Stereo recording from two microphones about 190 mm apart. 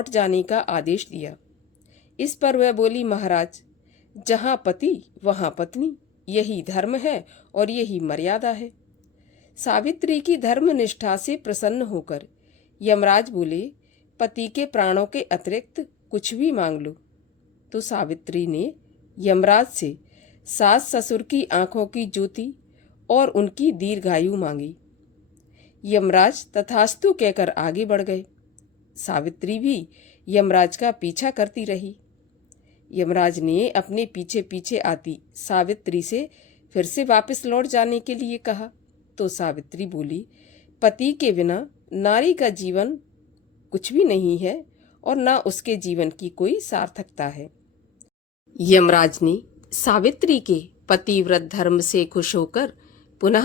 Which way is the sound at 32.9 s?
40° left (ahead or behind).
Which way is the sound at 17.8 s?
40° left (ahead or behind).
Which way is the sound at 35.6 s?
40° left (ahead or behind).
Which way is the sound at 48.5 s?
40° left (ahead or behind).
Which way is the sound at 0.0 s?
40° left (ahead or behind).